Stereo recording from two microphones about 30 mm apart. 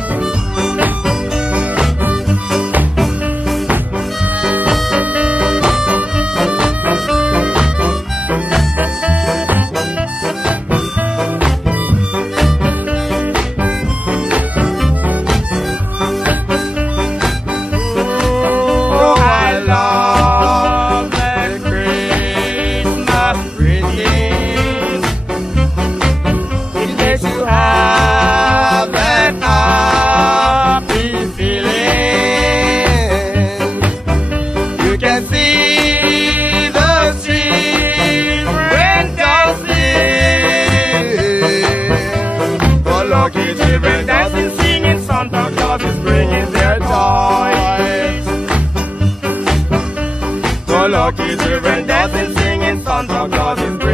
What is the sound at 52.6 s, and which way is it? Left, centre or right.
Music, right.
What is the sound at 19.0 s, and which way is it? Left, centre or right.
Music, right.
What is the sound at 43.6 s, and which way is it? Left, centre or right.
Music, right.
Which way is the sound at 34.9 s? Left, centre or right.
Right.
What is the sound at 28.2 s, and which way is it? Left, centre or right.
Music, right.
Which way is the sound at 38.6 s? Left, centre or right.
Right.